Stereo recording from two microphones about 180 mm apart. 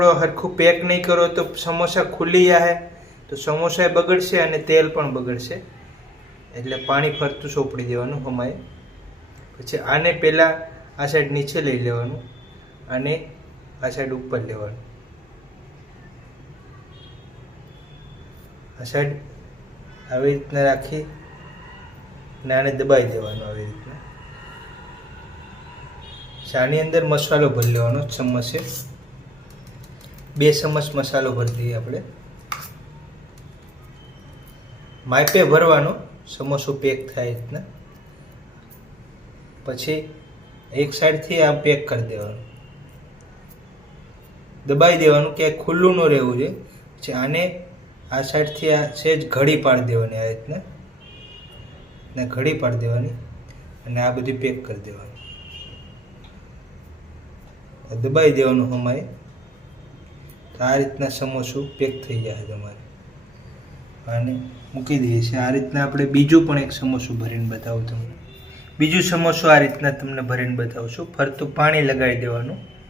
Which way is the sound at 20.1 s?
20° right (ahead or behind).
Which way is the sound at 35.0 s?
25° right (ahead or behind).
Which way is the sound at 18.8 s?
20° right (ahead or behind).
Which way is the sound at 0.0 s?
20° right (ahead or behind).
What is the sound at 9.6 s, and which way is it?
Speech, 20° right (ahead or behind).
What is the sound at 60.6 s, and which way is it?
A man's voice, 35° right (ahead or behind).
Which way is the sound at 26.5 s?
20° right (ahead or behind).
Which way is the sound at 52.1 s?
35° right (ahead or behind).